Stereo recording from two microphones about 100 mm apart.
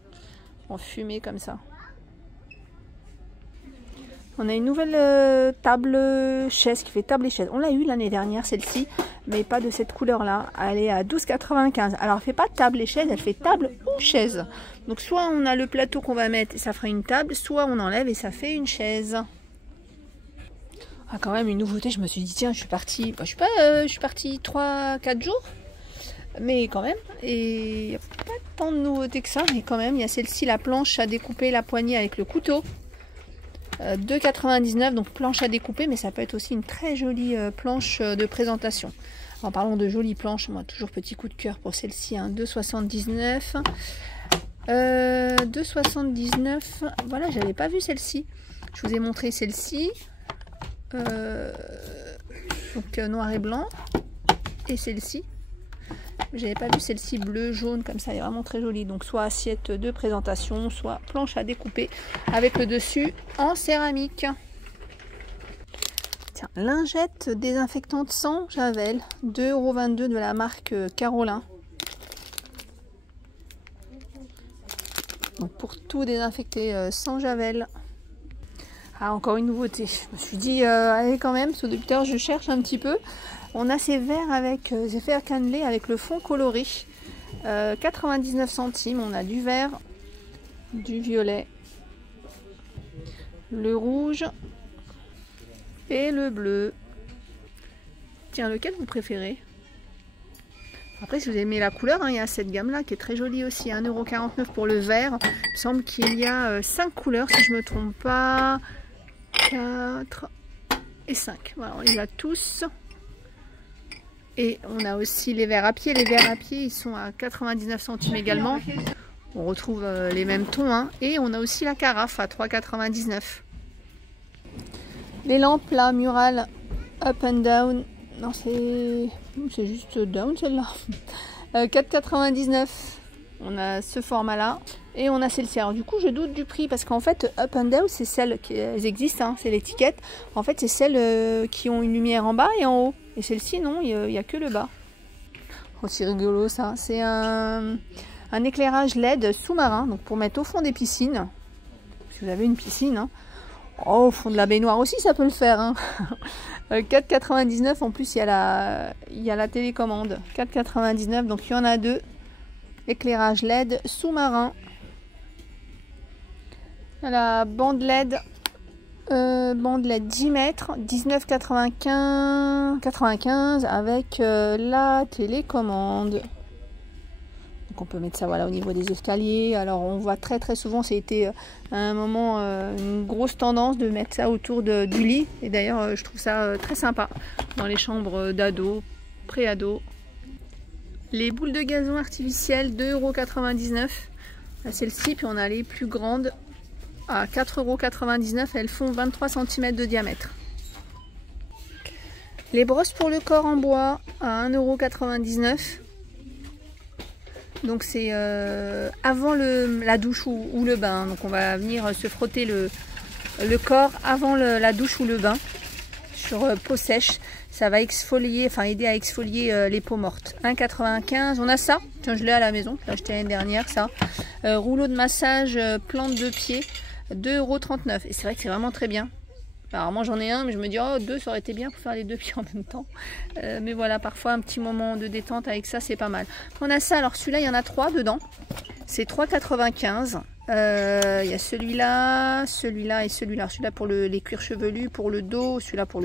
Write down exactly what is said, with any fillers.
en fumée comme ça. On a une nouvelle euh, table chaise qui fait table et chaise. On l'a eu l'année dernière celle-ci, mais pas de cette couleur-là. Elle est à douze quatre-vingt-quinze. Alors elle fait pas table et chaise, elle fait table ou chaise. Donc soit on a le plateau qu'on va mettre et ça fera une table, soit on enlève et ça fait une chaise. Ah, quand même une nouveauté. Je me suis dit tiens, je suis partie, bah, je suis pas, euh, je suis partie trois quatre jours, mais quand même. Et il n'y a pas tant de nouveautés que ça, mais quand même il y a celle-ci, la planche à découper la poignée avec le couteau. deux quatre-vingt-dix-neuf, donc planche à découper, mais ça peut être aussi une très jolie euh, planche euh, de présentation. En parlant de jolies planches, moi toujours petit coup de cœur pour celle-ci, hein, deux soixante-dix-neuf. Euh, deux soixante-dix-neuf, voilà, j'avais pas vu celle-ci. Je vous ai montré celle-ci, euh, donc euh, noir et blanc, et celle-ci. J'avais pas vu celle-ci bleu, jaune, comme ça, elle est vraiment très jolie. Donc soit assiette de présentation, soit planche à découper avec le dessus en céramique. Tiens, lingette désinfectante sans javel, deux euros vingt-deux de la marque Carolin. Donc pour tout désinfecter euh, sans javel. Ah, encore une nouveauté. Je me suis dit, euh, allez quand même, parce que depuis tout à l'heure je cherche un petit peu. On a ces verres avec euh, ces verres cannelés avec le fond coloré. Euh, quatre-vingt-dix-neuf centimes. On a du vert, du violet, le rouge et le bleu. Tiens, lequel vous préférez? Après, si vous aimez la couleur, hein, il y a cette gamme-là qui est très jolie aussi. un euro quarante-neuf pour le vert. Il me semble qu'il y a euh, cinq couleurs, si je ne me trompe pas. quatre et cinq. Voilà, on les a tous. Et on a aussi les verres à pied. Les verres à pied, ils sont à quatre-vingt-dix-neuf centimes également. On retrouve euh, les mêmes tons. Hein. Et on a aussi la carafe à trois quatre-vingt-dix-neuf. Les lampes là, murales up and down. Non, c'est c'est juste down celle-là. euh, quatre quatre-vingt-dix-neuf. On a ce format-là. Et on a celle-ci. Alors du coup, je doute du prix parce qu'en fait, up and down, c'est celles qui existent. Hein, c'est l'étiquette. En fait, c'est celles euh, qui ont une lumière en bas et en haut. Et celle-ci, non, il n'y a, a que le bas. Oh, c'est rigolo ça. C'est un, un éclairage L E D sous-marin. Donc pour mettre au fond des piscines. Si vous avez une piscine. Hein. Oh, au fond de la baignoire aussi, ça peut le faire. Hein. quatre quatre-vingt-dix-neuf. En plus, il y a la, il y a la télécommande. quatre quatre-vingt-dix-neuf. Donc il y en a deux. Éclairage L E D sous-marin. La bande L E D. Euh, bande L E D dix mètres, dix-neuf quatre-vingt-quinze avec euh, la télécommande. Donc on peut mettre ça voilà, au niveau des escaliers. Alors on voit très très souvent, c'était euh, à un moment euh, une grosse tendance de mettre ça autour de, du lit. Et d'ailleurs euh, je trouve ça euh, très sympa dans les chambres d'ados, pré-ados. Les boules de gazon artificielles, deux euros quatre-vingt-dix-neuf. Celle-ci, puis on a les plus grandes. À quatre euros quatre-vingt-dix-neuf, elles font vingt-trois centimètres de diamètre. Les brosses pour le corps en bois à un euro quatre-vingt-dix-neuf. Donc c'est euh, avant le, la douche ou, ou le bain. Donc on va venir se frotter le, le corps avant le, la douche ou le bain sur euh, peau sèche. Ça va exfolier, enfin aider à exfolier euh, les peaux mortes. un euro quatre-vingt-quinze. On a ça. Tiens, je l'ai à la maison. Je l'ai acheté l'année dernière, ça. Euh, rouleau de massage euh, plante de pied. deux euros trente-neuf. Et c'est vrai que c'est vraiment très bien. Alors moi j'en ai un, mais je me dis, oh, deux, ça aurait été bien pour faire les deux pieds en même temps. Euh, mais voilà, parfois un petit moment de détente avec ça, c'est pas mal. On a ça, alors celui-là, il y en a trois dedans. C'est trois euros quatre-vingt-quinze. Euh, il y a celui-là, celui-là et celui-là. Celui-là pour le, les cuirs chevelus, pour le dos, celui-là pour le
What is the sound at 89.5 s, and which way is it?
Speech, 25° left (ahead or behind).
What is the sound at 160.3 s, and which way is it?
Speech, 20° left (ahead or behind).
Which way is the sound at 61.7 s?
30° left (ahead or behind).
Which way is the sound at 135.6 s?
15° right (ahead or behind).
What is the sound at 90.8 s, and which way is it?
Speech, 25° left (ahead or behind).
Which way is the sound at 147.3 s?
25° right (ahead or behind).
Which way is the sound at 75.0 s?
50° left (ahead or behind).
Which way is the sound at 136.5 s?
Centre (ahead or behind).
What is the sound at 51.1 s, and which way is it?
Speech, 40° left (ahead or behind).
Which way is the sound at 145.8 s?
35° left (ahead or behind).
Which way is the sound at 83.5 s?
15° left (ahead or behind).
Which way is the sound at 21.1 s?
15° left (ahead or behind).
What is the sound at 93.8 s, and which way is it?
Speech, 5° left (ahead or behind).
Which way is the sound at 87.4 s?
10° left (ahead or behind).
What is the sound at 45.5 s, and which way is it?
Speech, 55° left (ahead or behind).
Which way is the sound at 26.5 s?
65° left (ahead or behind).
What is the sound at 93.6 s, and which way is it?
Speech, 15° left (ahead or behind).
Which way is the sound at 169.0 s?
45° left (ahead or behind).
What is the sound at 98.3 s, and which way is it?
Speech, 25° left (ahead or behind).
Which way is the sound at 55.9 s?
35° left (ahead or behind).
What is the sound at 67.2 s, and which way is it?
Speech, 40° left (ahead or behind).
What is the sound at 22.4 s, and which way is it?
Speech, 35° left (ahead or behind).